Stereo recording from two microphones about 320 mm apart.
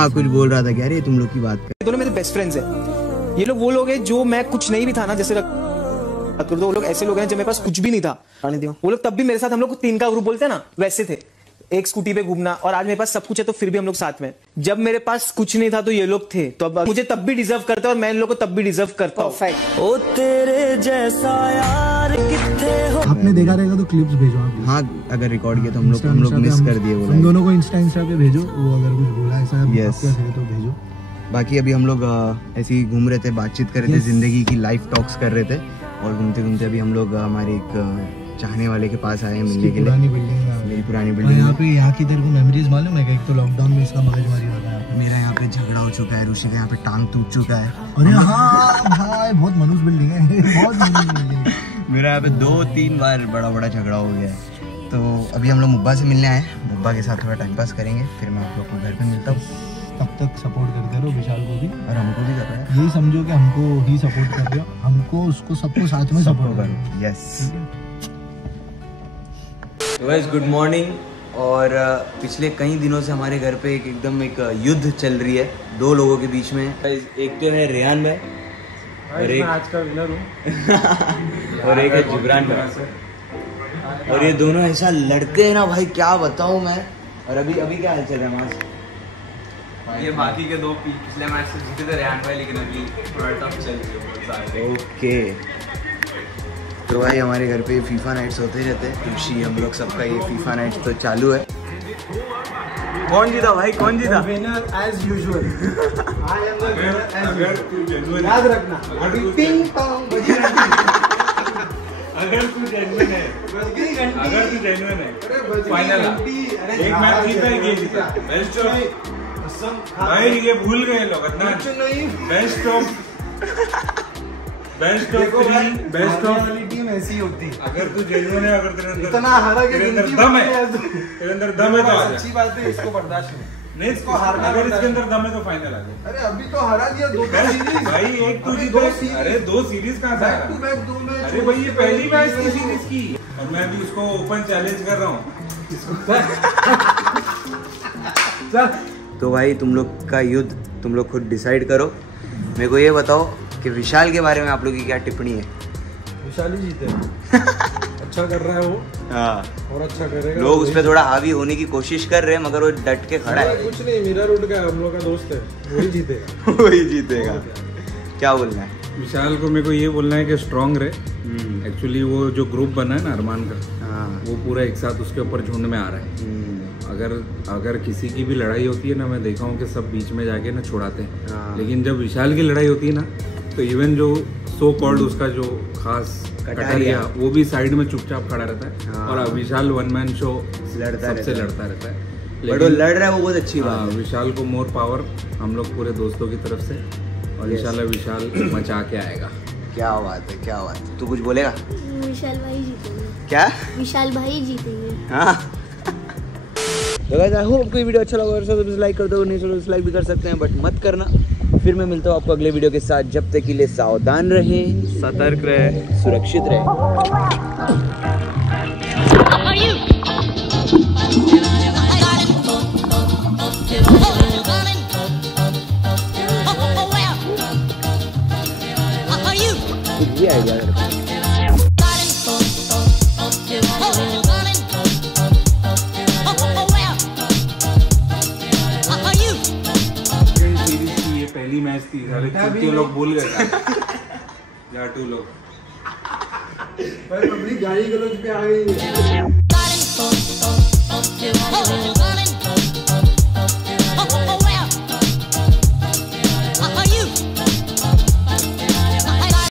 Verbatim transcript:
आप कुछ बोल रहा था क्या? अरे तुम लोग की बात कर, दोनों मेरे बेस्ट फ्रेंड्स हैं। ये लोग वो लोग हैं जो मैं कुछ नहीं भी था ना, जैसे बात करूँ तो वो लोग ऐसे लोग हैं जब मेरे पास कुछ भी नहीं था, वो लोग तब भी मेरे साथ, हम लोग तीन का ग्रुप बोलते हैं ना, वैसे थे, एक स्कूटी पे घूमना। और आज मेरे पास सब कुछ है तो फिर भी हम लोग साथ में। जब मेरे पास कुछ नहीं था तो ये लोग थे, तो अब मुझे तब भी डिजर्व करते और मैं इन लोगों को तब भी डिजर्व करता हूं। ओ तेरे जैसा यार कितने हो। आपने देखा रहेगा तो क्लिप्स भेजो आप। हाँ, अगर रिकॉर्ड किया तो हम लोग हम लोग मिस कर दिए। हम दोनों को इंस्टा इंस्टा पे भेजो, वो अगर कुछ बोला ऐसा है तो भेजो। बाकी अभी हम लोग ऐसे ही घूम रहे थे, बातचीत कर रहे थे, जिंदगी की लाइफ टॉक्स कर रहे थे, और घूमते घूमते अभी हम लोग हमारे एक चाहने वाले के पास आए हैं मिलने के लिए। मेरी पुरानी बिल्डिंग यहाँ पे, यहाँ की तेरे को मेमोरीज मालूम है? एक तो लॉकडाउन में इसका मगजमारी हो रहा है, मेरा यहाँ पे झगड़ा हो चुका है, ऋषि का यहाँ पे टांग टूट चुका है। अरे हाँ भाई, बहुत मनुष्य बिल्डिंग है, बहुत मनुष्य बिल्डिंग है। मेरा यहाँ पे दो तीन बार बड़ा बड़ा झगड़ा हो गया है। तो अभी हम लोग मुब्बा से मिलने आए, मुब्बा के साथ थोड़ा टाइम पास करेंगे, फिर मैं आप लोग को घर पे मिलता हूँ। तब तक सपोर्ट करते रहो विशाल को भी, और हमको भी कर रहे हैं। यही समझो कि हमको ही सपोर्ट कर रहे हो, हमको उसको सबको साथ में सपोर्ट करो। Yes guys, good morning. और पिछले कई दिनों से हमारे घर पे एक एकदम एक युद्ध चल रही है दो लोगों के बीच में। एक तो है रेहान भाई और एक आज का विनर हूँ और एक है जिब्रान भाई, और ये दोनों ऐसा लड़ते हैं ना भाई, क्या बताऊँ मैं। और अभी अभी क्या हाल चल रहा है हमारा? ये बाकी के दो पिछले मैच से जीते थे रेहान भाई, लेकिन अभी थोड़ा टफ चल रही है। ओके, तो भाई हमारे घर पे फीफा नाइट्स होते रहते हैं, खुशी हम लोग सबका ये फीफा नाइट्स तो चालू है। कौन जीता भाई, कौन जीता? Winner as usual. I am the winner as usual. याद रखना, अभी पिंग पोंग बजी अगर तू जेन्युइन है, अगर तू जेन्युइन है, फाइनल एक मैच जीता है, ये जीता बेस्ट ऑफ भाई। ये भूल गए लोग इतना नहीं, best of best of three, best of वाली टीम ऐसी होती। अगर तू जेन्युइन है, अगर तेरे अंदर इतना हारा के अंदर दम है, तेरे अंदर दम है तो आ जा। अच्छी बात है, इसको बर्दाश्त नहीं, इसको हारना। अगर इसके अंदर दम है तो फाइनल आ जा। अरे अभी तो हरा दिया दो सीरीज भाई, एक तू जीता। अरे दो सीरीज कहां से बैक टू बैक दो मैच? अरे भाई ये पहली मैच की सीरीज की, और मैं भी उसको ओपन चैलेंज कर रहा हूं। तो भाई तुम लोग का युद्ध तुम लोग खुद डिसाइड करो। मेरे को ये बताओ कि विशाल के बारे में आप लोग की क्या टिप्पणी है? विशाल ही जीते अच्छा कर रहा है वो। हाँ, और अच्छा करेगा। लोग उस पर थोड़ा हावी होने की कोशिश कर रहे हैं, मगर वो डट के खड़ा है। कुछ नहीं, मेरा रूट का हम लोग का दोस्त है, वही जीतेगा। वही जीतेगा। क्या बोलना है विशाल को? मेरे को ये बोलना है कि स्ट्रांग रहे। एक्चुअली वो जो ग्रुप बना है ना अरमान का, वो पूरा एक साथ उसके ऊपर झुंड में आ रहा है। अगर अगर किसी की भी लड़ाई होती है ना, मैं देखा हूँ कि सब बीच में जाके ना छुड़ाते हैं, लेकिन जब विशाल की लड़ाई होती है ना, तो इवन जो सो कॉल्ड उसका जो खास कटारिया, वो भी साइड में चुपचाप खड़ा रहता है। और विशाल वन मैन शो लड़ता सबसे लड़ता रहता है, लेकिन वो लड़ रहा है, वो बहुत अच्छी बात है। विशाल को मोर पावर हम लोग पूरे दोस्तों की तरफ से, और इंशाल्लाह विशाल मचा के आएगा। क्या बात है, क्या बात है। तू कुछ बोलेगा? विशाल भाई जीतेंगे। क्या? विशाल भाई जीतेंगे। हाँ, तो गाइस आई होप आपको ये वीडियो अच्छा लगा, और सब लाइक कर दो, नहीं तो डिसलाइक भी कर सकते हैं, बट मत करना। फिर मैं मिलता हूँ आपको अगले वीडियो के साथ। जब तक के लिए सावधान रहें, सतर्क रहें, सुरक्षित रहें। ये आइडिया पहली मैच थी, सारे लोग भूल गए जाटू लोग। पब्लिक गाली गलौज पे आ गई है।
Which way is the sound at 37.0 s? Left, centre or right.
Centre.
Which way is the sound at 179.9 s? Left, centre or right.
Centre.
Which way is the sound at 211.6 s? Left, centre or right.
Centre.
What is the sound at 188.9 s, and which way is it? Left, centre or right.
A man's voice, centre.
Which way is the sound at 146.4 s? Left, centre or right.
Centre.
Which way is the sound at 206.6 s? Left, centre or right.
Centre.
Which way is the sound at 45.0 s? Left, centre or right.
Centre.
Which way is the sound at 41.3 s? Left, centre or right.
Right.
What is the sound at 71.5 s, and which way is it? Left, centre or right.
A man's voice, centre.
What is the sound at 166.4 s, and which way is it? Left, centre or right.
Speech, centre.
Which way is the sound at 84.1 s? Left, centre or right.
Right.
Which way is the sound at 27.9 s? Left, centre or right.
Centre.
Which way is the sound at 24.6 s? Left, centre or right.
Centre.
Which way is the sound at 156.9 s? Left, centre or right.
Centre.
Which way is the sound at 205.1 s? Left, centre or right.
Centre.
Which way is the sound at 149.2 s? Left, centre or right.
Centre.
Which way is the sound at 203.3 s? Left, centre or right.
Centre.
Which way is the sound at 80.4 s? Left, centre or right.
Right.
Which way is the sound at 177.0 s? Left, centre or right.
Centre.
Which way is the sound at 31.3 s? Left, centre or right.
Centre.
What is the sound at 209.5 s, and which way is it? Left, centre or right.
A man's voice, right.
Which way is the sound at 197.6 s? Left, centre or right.
Centre.